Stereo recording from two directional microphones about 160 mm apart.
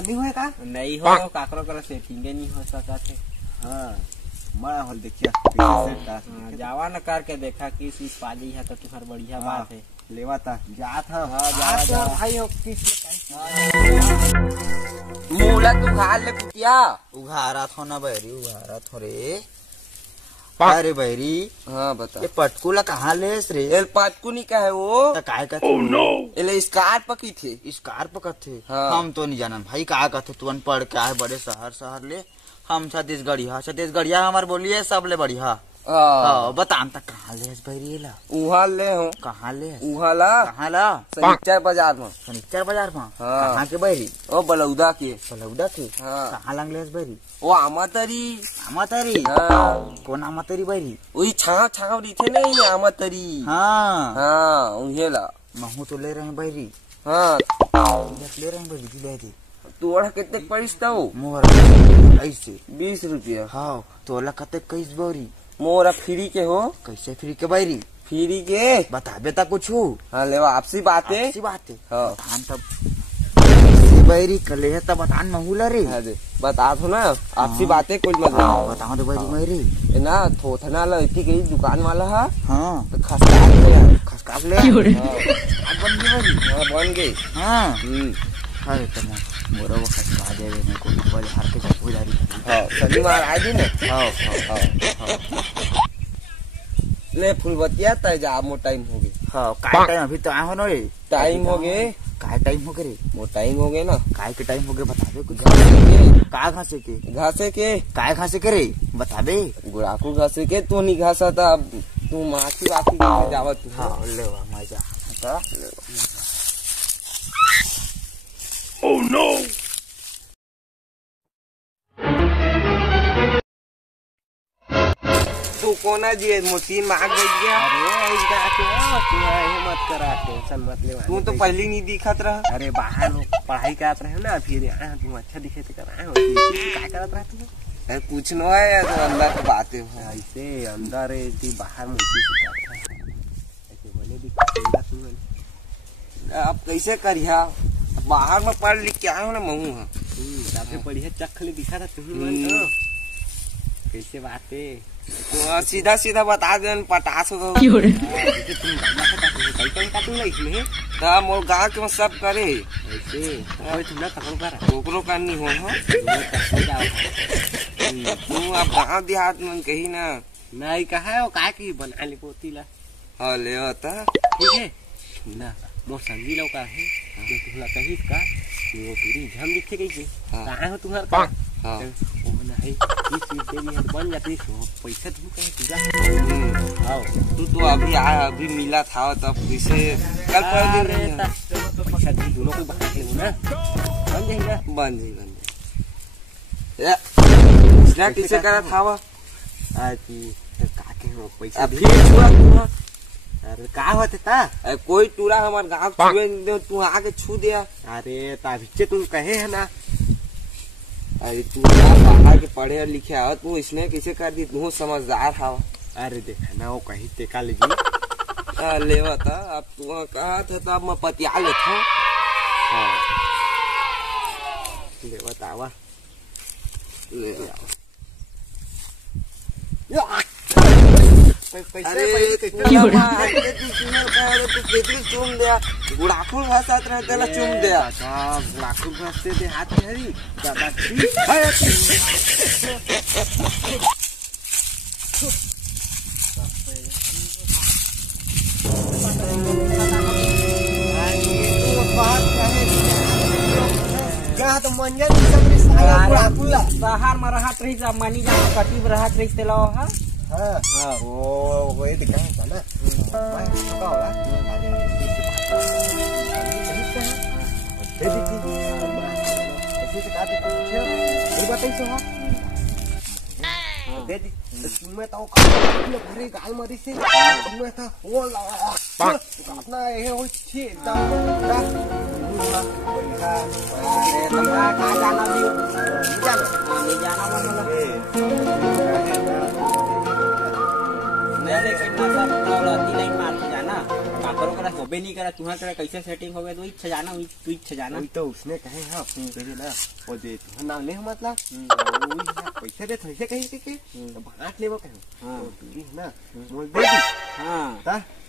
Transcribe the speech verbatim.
नहीं हुए का नहीं हो काकरो कर सेटिंग नहीं हो सका थे। हां मैं हल देखिया सेट का जावा न करके देखा कि इस पाली है तो तुम्हार बढ़िया बात है लेवा था जा था। हां जा जा भाई हो किस मूला तू खा ले पुतिया उघारा थो ना बैरी उघारा थो रे। अरे बैरी हां बता ये पटकुला कहां लेस रे? एल पटकुनी का है वो त काय का ओह नो एले स्कार्प की थे स्कार्प का थे। हाँ। हम तो नहीं जानन भाई का कहते तू अनपढ़ के आए बड़े शहर शहर ले हम छत्तीसगढ़िया छत्तीसगढ़िया हमार बोलिए सब ले बढ़िया। हां बताम त कहां लेस बैरी ला उहा ले हो कहां ले उहा ला कहां ला सनीचर बाजार में सनीचर बाजार में। कहां के बैरी? ओ बलौदा के बलौदा के। हां कहां लंग लेस बैरी? ओ आमातरी आमातरी। हां कौन आमातरी बैरी? ओही छाव छाव दी थे नहीं आमातरी। हां हां उहे ला महू तो ले रहे बैरी। हां ले रहे बैरी ले दे तोड़ा कितने पैसा हो? मोहर ऐसे बीस रुपया। हाँ तोला कते कैस बोरी? मोरा फ्री के हो। कैसे फ्री के बैरी? फ्री के बता बेटा कुछ हो। हाँ ले आपसी बात है आपसी बात है। हाँ तब बैरी कले है तब बतान महूला रे। हाँ दे बता दो ना आपसी बातें कुछ मत बताओ तो बैरी मेरी ना थोथना ला इतनी कहीं दुकान वाला है। हाँ तो खसका ले खसका ले बन गई। हाँ बन गई। हाँ अरे तुम मोरा वो खसका दे ने को बोल हर के सब हो जा रही। हां सनी मार आ दी ने। हां हां हां ले फुलबतिया त जा मो टाइम हो गए। हां काय टाइम अभी तो आ हो न टाइम हो गए काय टाइम हो गए मो टाइम हो गए ना काय के टाइम हो गए बता दे कुछ का घासे के घासे के काय घासे के रे बता दे गुड़ाकू घासे के तो नहीं घासा था तू माखी वाखी जावत। हां ले मजा था Oh no! तू कोना जी मोती मांग गई गया? अरे इसका क्या तू है मत करा टेंशन मत ले। तू तो पहले नहीं दिखत रहा। अरे बाहर पढ़ाई करत रहे ना फिर आया तू अच्छा दिखे तो करा हो क्या करत रहा तू? अरे कुछ न है तो अंदर की बातें है ऐसे अंदर है तू बाहर मोती सिखाता ऐसे बोले दिखता तू अब कैसे करिया बाहर में पढ़ लिख के आया हो ना महू है जाके पढ़िया चखली दिखा था तुम्हें तो कैसे बातें तो सीधा सीधा बता दे पटास हो तब मोर गाँव के सब करे ऐसे ओकरो करनी हो तू अब गाँव देहात में कही ना नहीं कहा वो का की बना ली पोती ला हाँ ले आता ठीक है ना मोर संगी लौका है जो तुहला कही का वो तेरी झम दिखे गई कहां हो तुम्हार का हां वो ना है इस तेरी है बन जाती सो पैसा तुम कहे पूरा आओ तू तो अभी आ अभी मिला था तब इसे कल पर दिन तो पैसा दोनों को बांट ले ना बन जाए ना बन जाए बन जाए स्नैक किसे करा था वो आज काके हो पैसा अभी छुआ तू अरे का होते ता कोई टूरा हमार गांव छुए दे तू आके छू दे अरे ता बिचे तू कहे है ना अरे तू बाहर के पढ़े लिखे आ तू इसने कैसे कर दी तू समझदार हा अरे देख ना वो कही ते का ले जी लेवा था अब तू कहा था तब मैं पतिया ले था हां लेवा तावा ले आओ अरे क्यों तू कितनी चूम दिया गुड़ाखुर भाषात रहते ला चूम दिया हां गुड़ाखुर भाषे दे हाथ में हरी ज्यादा ठीक है क्या तो मंजन गुड़ाखुर शहर में रहत रही जा मानी जा कटीब रहत रही तेला हां हां वो वो ये दिखा है ना मैं तो होला अरे ये देखी ऐसे से काटे तो ये बताई सो हां दे दी तुम्हें तो भरे गाल मारी से तुम्हें था वो अपना ये हो छी एकदम अरे तुम्हारा कहां जाना भी जाना नहीं जाना मतलब मैंने कितना सब तौला दिलाई मार के जाना काकरो करा होबे नहीं करा तुम्हारा करा कैसे सेटिंग होवे तो इच्छा जाना तू इच्छा जाना तो उसने कहे हां पहले ना वो दे तू नाम ले मतलब वो पैसे दे थैसे कहीं के तो बांट लेबो कहे हां ना मोल दे दी हां ता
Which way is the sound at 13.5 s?
Centre (ahead or behind).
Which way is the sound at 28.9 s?
Centre (ahead or behind).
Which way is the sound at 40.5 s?
5° right (ahead or behind).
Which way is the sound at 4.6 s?
15° right (ahead or behind).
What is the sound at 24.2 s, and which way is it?
Speech, 5° right (ahead or behind).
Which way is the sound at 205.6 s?
35° right (ahead or behind).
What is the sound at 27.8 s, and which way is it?
A man's voice, 5° right (ahead or behind).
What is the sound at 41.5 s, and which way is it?
A man's voice, 20° right (ahead or behind).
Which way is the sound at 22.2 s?
Centre (ahead or behind).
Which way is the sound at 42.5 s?
5° right (ahead or behind).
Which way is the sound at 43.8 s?
Centre (ahead or behind).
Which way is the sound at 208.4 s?
10° right (ahead or behind).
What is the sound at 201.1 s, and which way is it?
Speech, centre (ahead or behind).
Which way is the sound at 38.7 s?
20° right (ahead or behind).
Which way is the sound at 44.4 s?
20° right (ahead or behind).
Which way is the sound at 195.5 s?
5° left (ahead or behind).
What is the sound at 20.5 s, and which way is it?
Speech, centre (ahead or behind).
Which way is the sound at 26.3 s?
40° right (ahead or behind).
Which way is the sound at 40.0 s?
25° right (ahead or behind).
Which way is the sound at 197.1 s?
Centre (ahead or behind).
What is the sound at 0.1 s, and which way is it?
Speech, 15° right (ahead or behind).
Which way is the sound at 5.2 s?
Centre (ahead or behind).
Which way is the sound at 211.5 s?
Centre (ahead or behind).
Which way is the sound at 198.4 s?
20° right (ahead or behind).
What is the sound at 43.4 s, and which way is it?
A man's voice, 15° right (ahead or behind).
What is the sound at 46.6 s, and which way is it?
A man's voice, 10° right (ahead or behind).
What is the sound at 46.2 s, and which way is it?
Speech, 20° right (ahead or behind).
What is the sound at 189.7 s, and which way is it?
Music, centre (ahead or behind).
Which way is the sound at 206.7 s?
25° right (ahead or behind).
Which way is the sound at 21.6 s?
10° right (ahead or behind).